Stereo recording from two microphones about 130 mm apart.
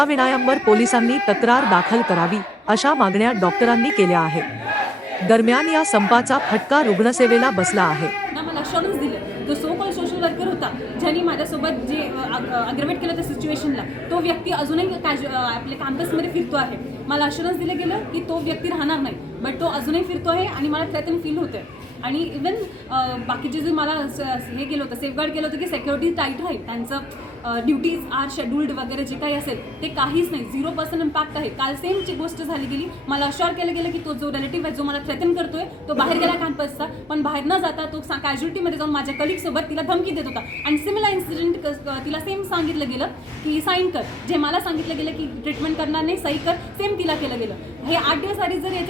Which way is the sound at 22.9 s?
50° right (ahead or behind).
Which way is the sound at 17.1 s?
45° right (ahead or behind).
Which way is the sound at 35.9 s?
40° right (ahead or behind).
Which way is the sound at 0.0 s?
Centre (ahead or behind).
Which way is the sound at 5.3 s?
Centre (ahead or behind).